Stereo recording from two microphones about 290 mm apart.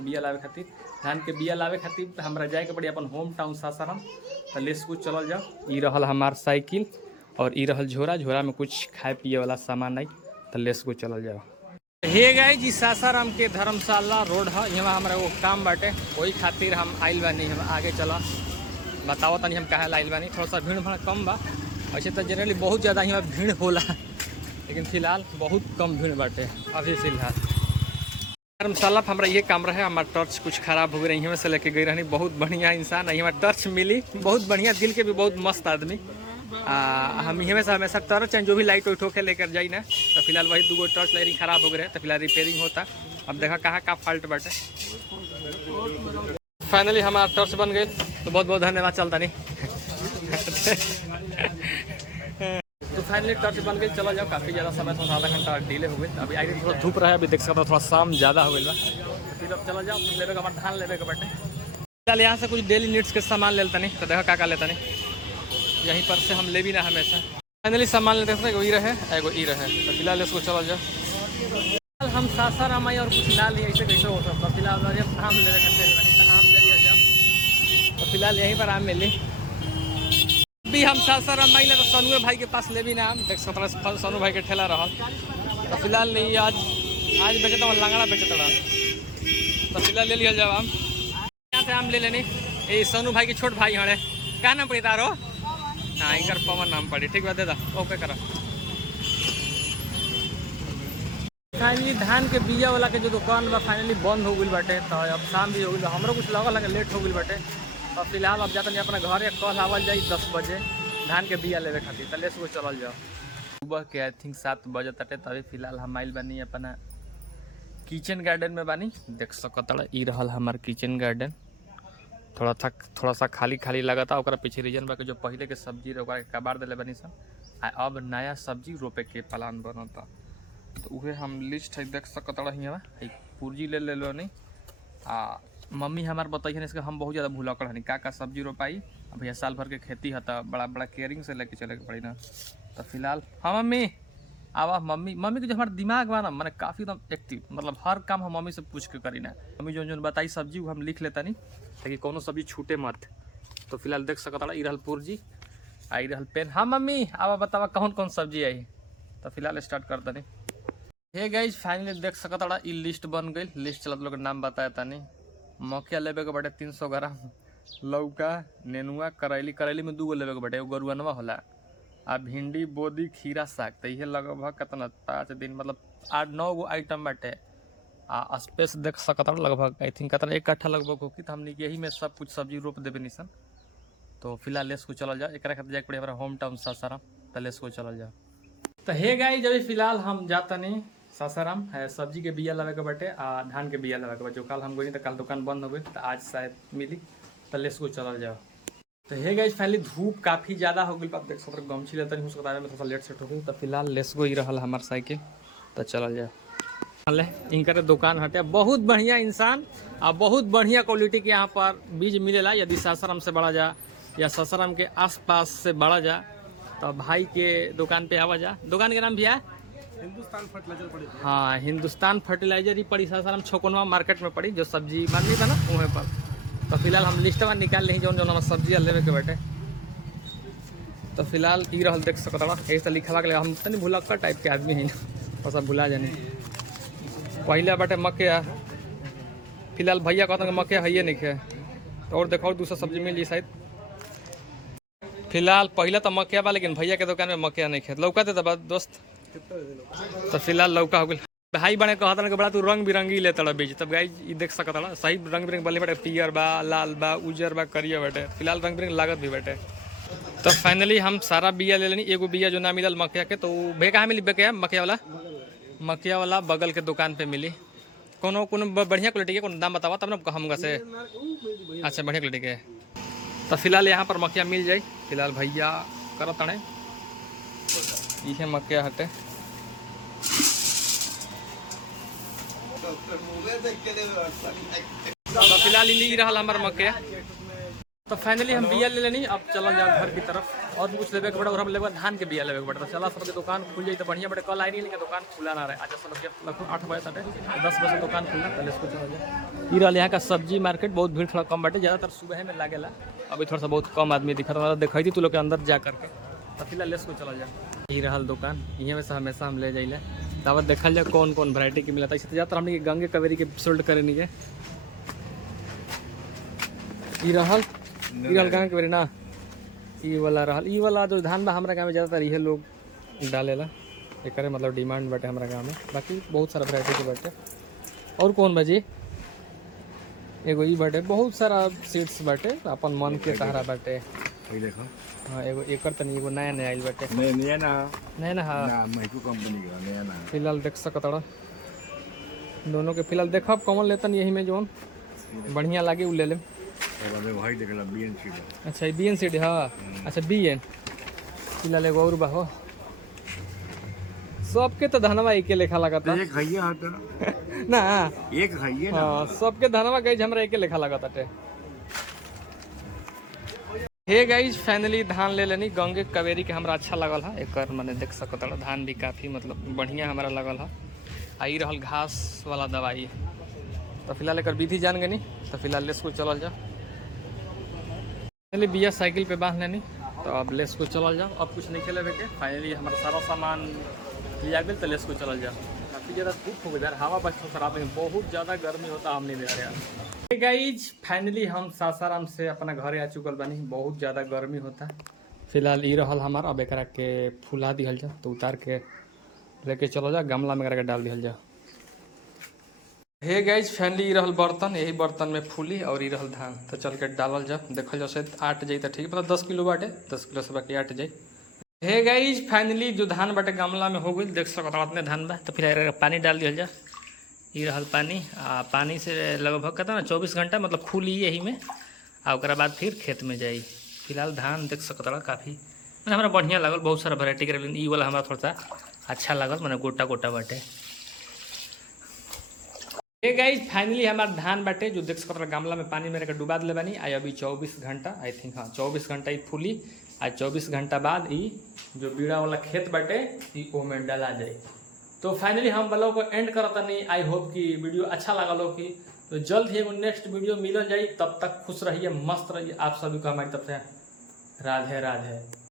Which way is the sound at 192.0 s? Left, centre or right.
Centre.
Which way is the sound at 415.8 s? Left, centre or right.
Left.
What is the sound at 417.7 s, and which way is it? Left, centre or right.
A man's voice, left.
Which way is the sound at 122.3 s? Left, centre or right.
Centre.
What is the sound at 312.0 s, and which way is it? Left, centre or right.
Speech, centre.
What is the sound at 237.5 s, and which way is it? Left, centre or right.
Speech, centre.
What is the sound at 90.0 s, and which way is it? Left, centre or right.
Speech, centre.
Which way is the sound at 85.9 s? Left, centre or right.
Centre.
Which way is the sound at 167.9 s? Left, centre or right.
Centre.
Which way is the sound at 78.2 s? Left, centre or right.
Centre.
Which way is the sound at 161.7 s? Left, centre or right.
Centre.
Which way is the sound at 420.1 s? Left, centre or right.
Left.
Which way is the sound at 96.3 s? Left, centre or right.
Centre.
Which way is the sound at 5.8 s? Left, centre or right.
Centre.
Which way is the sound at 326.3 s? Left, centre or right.
Centre.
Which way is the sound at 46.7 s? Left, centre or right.
Centre.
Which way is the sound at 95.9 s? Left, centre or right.
Centre.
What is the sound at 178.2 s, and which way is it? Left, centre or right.
Speech, centre.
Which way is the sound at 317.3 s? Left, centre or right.
Centre.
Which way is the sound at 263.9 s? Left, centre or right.
Centre.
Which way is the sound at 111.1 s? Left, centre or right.
Centre.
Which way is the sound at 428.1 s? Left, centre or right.
Left.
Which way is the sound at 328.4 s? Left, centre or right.
Centre.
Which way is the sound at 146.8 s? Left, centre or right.
Centre.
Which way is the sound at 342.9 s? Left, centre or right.
Centre.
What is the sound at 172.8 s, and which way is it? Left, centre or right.
A man's voice, centre.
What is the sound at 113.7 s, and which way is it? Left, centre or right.
Speech, centre.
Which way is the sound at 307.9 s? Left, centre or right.
Centre.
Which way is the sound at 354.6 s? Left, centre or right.
Centre.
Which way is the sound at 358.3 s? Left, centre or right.
Centre.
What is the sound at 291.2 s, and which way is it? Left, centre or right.
A man's voice, centre.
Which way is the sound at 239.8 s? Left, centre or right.
Centre.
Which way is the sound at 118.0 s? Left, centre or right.
Centre.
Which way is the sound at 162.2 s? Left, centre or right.
Centre.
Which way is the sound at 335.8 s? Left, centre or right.
Centre.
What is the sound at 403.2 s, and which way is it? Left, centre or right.
A man's voice, centre.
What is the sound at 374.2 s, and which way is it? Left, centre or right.
A man's voice, centre.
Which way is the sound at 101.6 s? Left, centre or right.
Centre.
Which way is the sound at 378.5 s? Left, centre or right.
Centre.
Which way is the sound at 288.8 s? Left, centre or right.
Centre.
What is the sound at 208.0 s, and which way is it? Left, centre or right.
A man's voice, centre.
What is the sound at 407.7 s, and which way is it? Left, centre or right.
Speech, centre.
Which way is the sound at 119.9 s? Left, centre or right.
Centre.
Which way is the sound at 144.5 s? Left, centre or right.
Centre.